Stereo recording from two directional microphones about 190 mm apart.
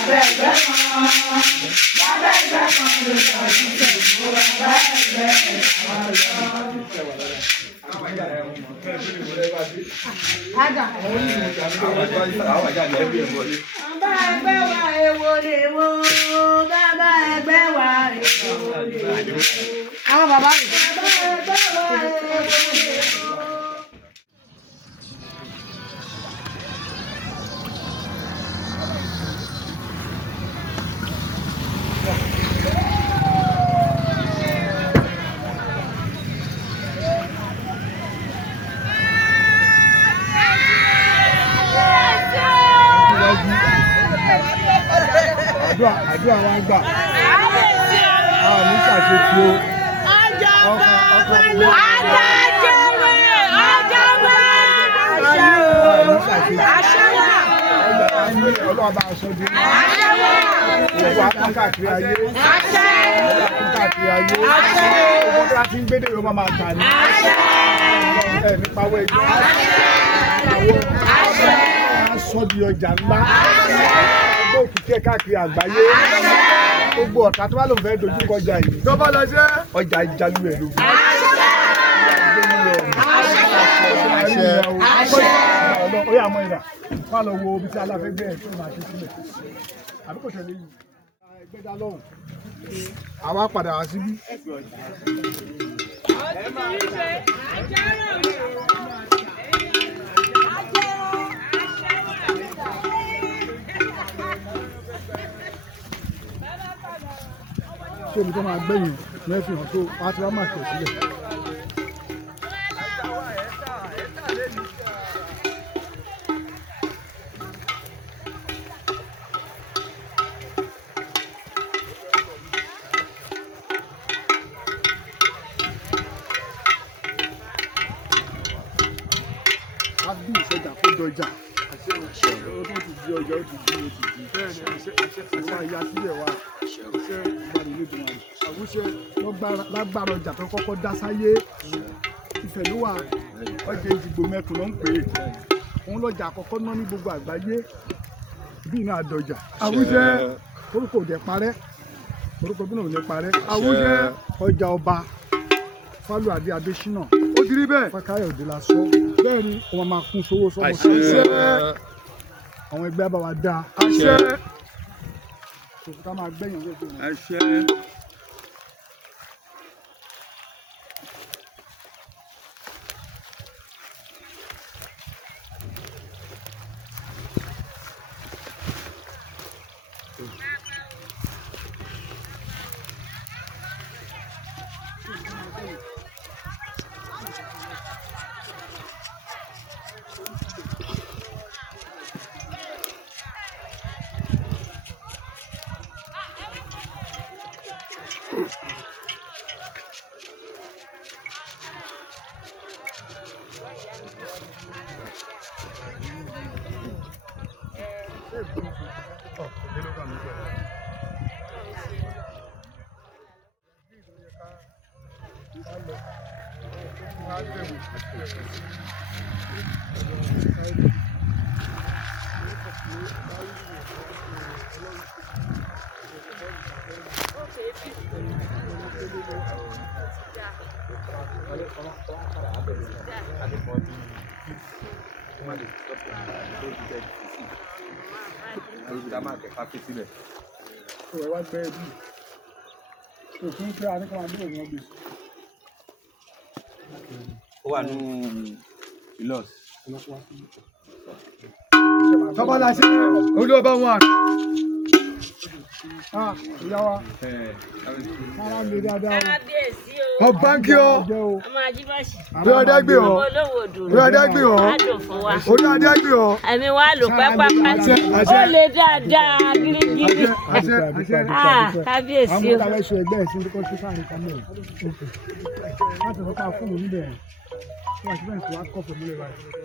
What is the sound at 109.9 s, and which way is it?
Speech, 20° left (ahead or behind).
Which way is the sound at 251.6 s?
15° left (ahead or behind).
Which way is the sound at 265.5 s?
20° left (ahead or behind).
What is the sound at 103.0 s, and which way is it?
Music, 50° left (ahead or behind).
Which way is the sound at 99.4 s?
10° left (ahead or behind).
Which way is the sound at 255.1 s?
40° right (ahead or behind).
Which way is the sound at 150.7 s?
15° right (ahead or behind).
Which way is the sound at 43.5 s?
60° right (ahead or behind).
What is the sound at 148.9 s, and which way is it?
Speech, 10° left (ahead or behind).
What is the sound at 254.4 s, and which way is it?
Music, 30° right (ahead or behind).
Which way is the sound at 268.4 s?
20° right (ahead or behind).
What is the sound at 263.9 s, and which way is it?
Speech, 20° left (ahead or behind).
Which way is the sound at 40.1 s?
70° right (ahead or behind).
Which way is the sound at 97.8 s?
65° left (ahead or behind).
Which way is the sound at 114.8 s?
25° right (ahead or behind).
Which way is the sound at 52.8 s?
20° left (ahead or behind).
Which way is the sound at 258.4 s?
35° left (ahead or behind).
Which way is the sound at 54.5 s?
10° right (ahead or behind).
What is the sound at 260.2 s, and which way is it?
Speech, 55° left (ahead or behind).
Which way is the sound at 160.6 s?
55° right (ahead or behind).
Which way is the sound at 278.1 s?
35° right (ahead or behind).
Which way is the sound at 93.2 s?
15° right (ahead or behind).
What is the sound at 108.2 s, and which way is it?
Speech, 30° left (ahead or behind).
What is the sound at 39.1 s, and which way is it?
Vehicle, 65° right (ahead or behind).